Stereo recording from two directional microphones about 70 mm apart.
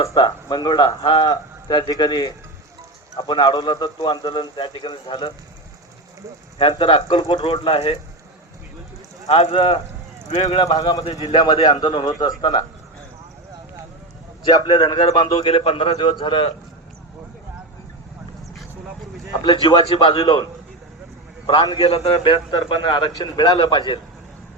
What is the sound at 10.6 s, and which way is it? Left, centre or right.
Speech, left.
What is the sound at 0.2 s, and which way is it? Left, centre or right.
Speech, left.